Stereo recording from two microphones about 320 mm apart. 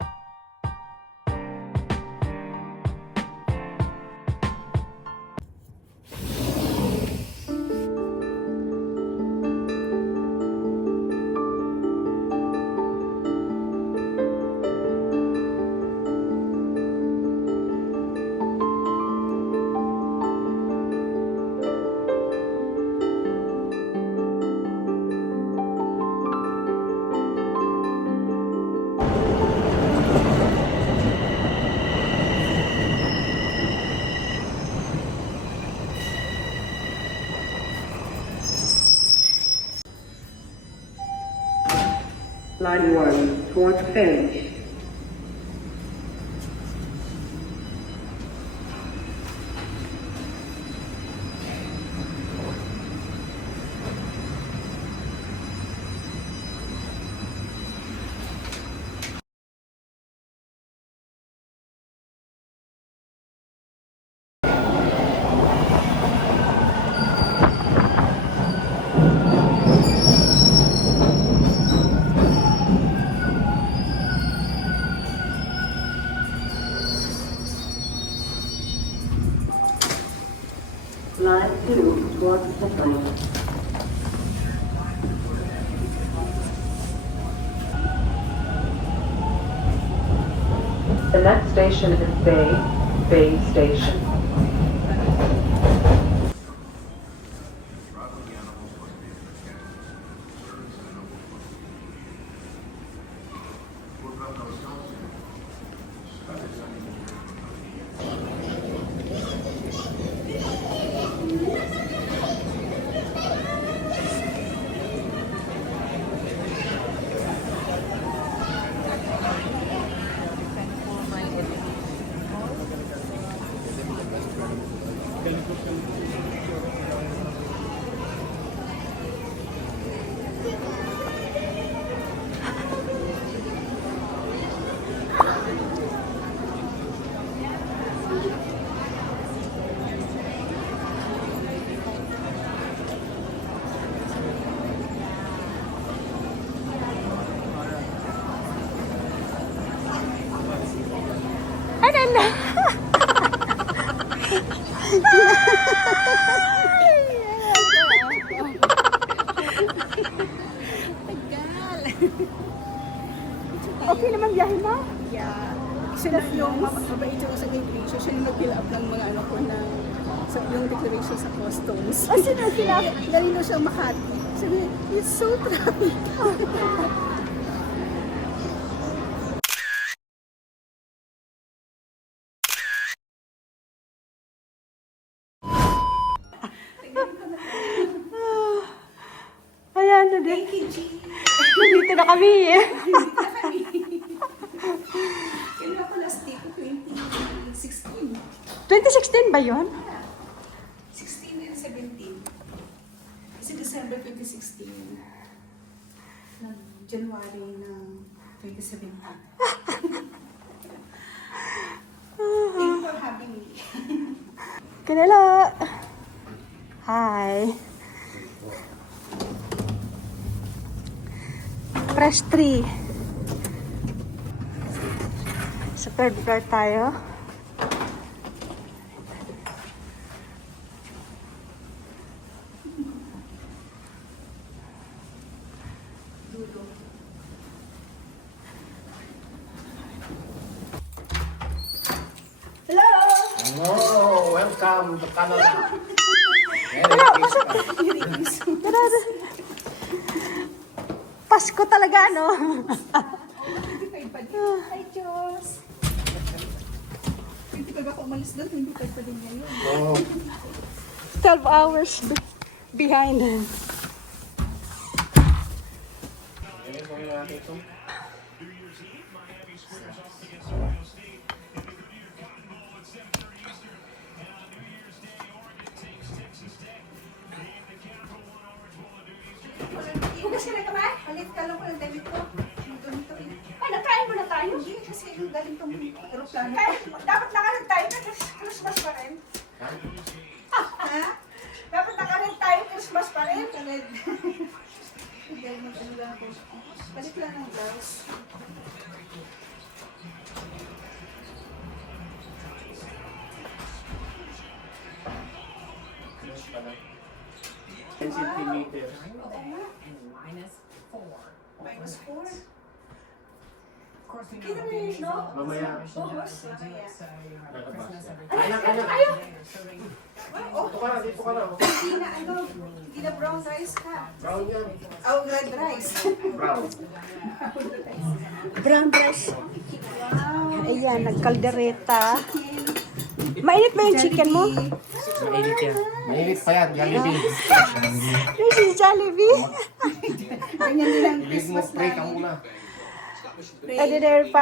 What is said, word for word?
Line one, towards finish. Line two, towards the front. The next station is Bay, Bay Station. Okay naman biyahe mo? Yeah. Siya na yung mabait ako sa immigration. Siya yung nag-fill up ng mga ano ko ng so, yung declaration sa customs. Oh, siya nag-fill up? Galing na siyang Makati. Sabi, it's so traffic. Ayan na din. Thank you, G. Nandito na kami. Nandito na kami. Kailan ako last day ko? twenty sixteen. twenty sixteen ba yun? Yeah. sixteen and seventeen. Kasi December twenty sixteen. Nag-January ng twenty seventeen. Thank you for having me. Kanela. Hi. Fresh tree. Sa third floor tayo. Hello! Hello! Welcome to Canada. Merry Christmas. Pasko talaga, no? Hi, Diyos. twenty-five ako umalis doon, twenty-five pa din ngayon. Oh. twelve hours behind. Ihugas ka na ito, ma? Palit ka lang ko ng damit ko. Ay, nakain mo na tayo? Hindi, kasi galing itong aeroplano. Dapat nakalag tayo na Christmas pa rin. Ha? Dapat nakalag tayo Christmas pa rin. Kalag. Hindi, mag-ano lang ako. Palit lang ng blouse. ten centimeters. Minus four. Minus four? Kita mo yun, no? Mamaya. Buhos. Mamaya. Ayan, ayan, ayan. Dito ka na, dito ka na. Hindi na, ano, hindi na brown rice ka. Brown yan. Oh, red rice. Brown. Brown rice. Wow. Ayan, nagkaldereta. Mainit ba yung chicken mo? Mainit yan. Mainit pa yan, Jollibee. Yung si Jollibee. Ganyan din ang Christmas namin. Pwede na pa.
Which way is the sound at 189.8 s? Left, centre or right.
Centre.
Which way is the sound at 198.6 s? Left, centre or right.
Centre.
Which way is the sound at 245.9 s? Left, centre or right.
Centre.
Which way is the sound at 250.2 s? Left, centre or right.
Centre.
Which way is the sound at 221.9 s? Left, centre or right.
Centre.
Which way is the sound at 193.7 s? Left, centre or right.
Centre.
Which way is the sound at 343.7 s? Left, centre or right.
Centre.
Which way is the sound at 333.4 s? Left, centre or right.
Centre.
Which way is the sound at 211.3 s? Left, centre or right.
Centre.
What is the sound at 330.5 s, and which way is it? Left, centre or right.
Speech, centre.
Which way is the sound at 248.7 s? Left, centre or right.
Centre.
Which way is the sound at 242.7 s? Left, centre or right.
Right.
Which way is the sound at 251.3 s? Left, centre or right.
Centre.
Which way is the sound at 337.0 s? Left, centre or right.
Centre.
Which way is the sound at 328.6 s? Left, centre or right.
Right.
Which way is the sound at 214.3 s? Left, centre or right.
Centre.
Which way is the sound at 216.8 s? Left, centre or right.
Centre.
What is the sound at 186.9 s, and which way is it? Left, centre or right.
Laughter, centre.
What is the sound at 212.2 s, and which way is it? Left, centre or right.
Humming, centre.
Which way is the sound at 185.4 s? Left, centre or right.
Centre.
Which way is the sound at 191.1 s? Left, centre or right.
Centre.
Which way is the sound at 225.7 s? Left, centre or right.
Centre.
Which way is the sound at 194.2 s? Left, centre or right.
Centre.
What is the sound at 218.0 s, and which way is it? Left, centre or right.
Frog, centre.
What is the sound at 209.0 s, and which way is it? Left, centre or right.
Laughter, centre.